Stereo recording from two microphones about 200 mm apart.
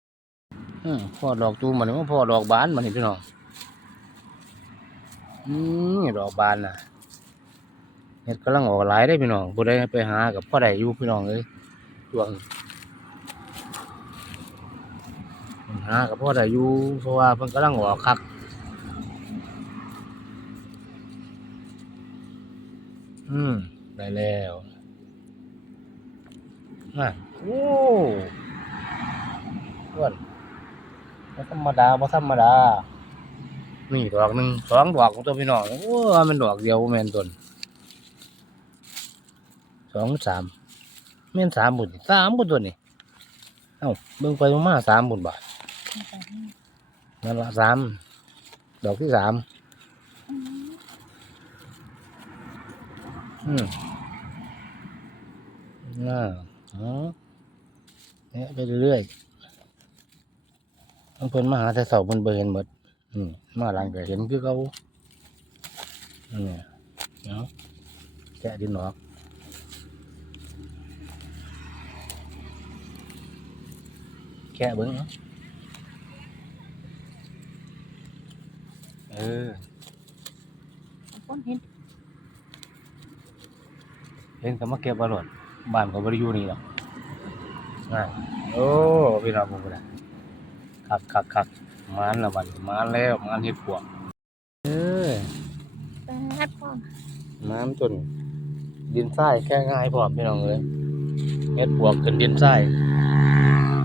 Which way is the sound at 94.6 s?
10° right (ahead or behind).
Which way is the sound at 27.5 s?
35° right (ahead or behind).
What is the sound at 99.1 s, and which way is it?
Speech, 15° right (ahead or behind).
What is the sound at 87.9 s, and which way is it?
A man's voice, 20° right (ahead or behind).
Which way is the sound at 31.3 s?
Centre (ahead or behind).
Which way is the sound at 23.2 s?
20° right (ahead or behind).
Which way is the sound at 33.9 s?
20° right (ahead or behind).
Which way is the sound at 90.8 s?
10° right (ahead or behind).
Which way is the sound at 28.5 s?
50° right (ahead or behind).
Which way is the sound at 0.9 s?
25° right (ahead or behind).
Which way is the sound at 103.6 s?
15° left (ahead or behind).